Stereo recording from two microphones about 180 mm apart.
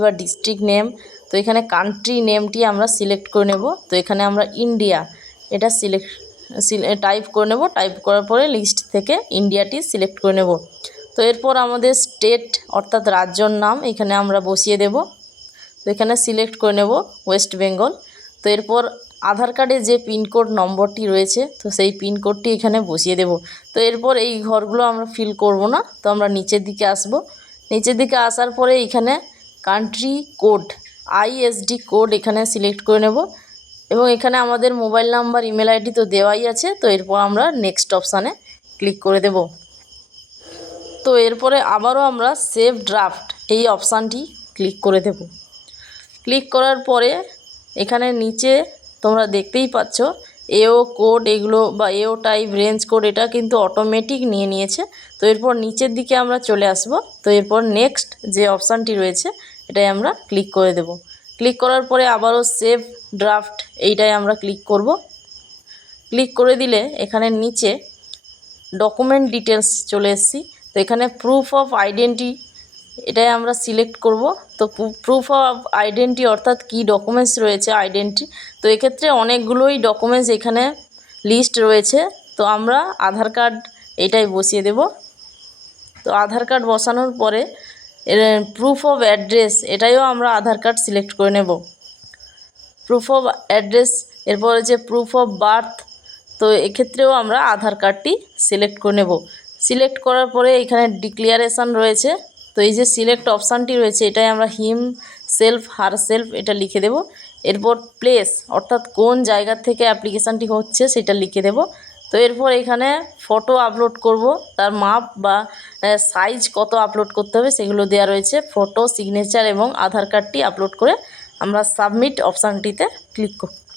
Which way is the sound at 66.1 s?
Centre (ahead or behind).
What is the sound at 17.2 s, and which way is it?
Speech, centre (ahead or behind).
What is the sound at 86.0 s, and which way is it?
A woman's voice, centre (ahead or behind).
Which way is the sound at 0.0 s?
20° right (ahead or behind).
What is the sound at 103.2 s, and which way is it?
Speech, centre (ahead or behind).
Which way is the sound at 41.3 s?
5° left (ahead or behind).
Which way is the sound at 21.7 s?
20° right (ahead or behind).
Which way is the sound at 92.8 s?
Centre (ahead or behind).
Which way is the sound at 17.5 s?
25° right (ahead or behind).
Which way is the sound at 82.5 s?
5° right (ahead or behind).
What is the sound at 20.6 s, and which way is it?
A woman's voice, 5° right (ahead or behind).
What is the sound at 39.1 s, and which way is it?
A woman's voice, 15° right (ahead or behind).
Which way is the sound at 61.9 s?
Centre (ahead or behind).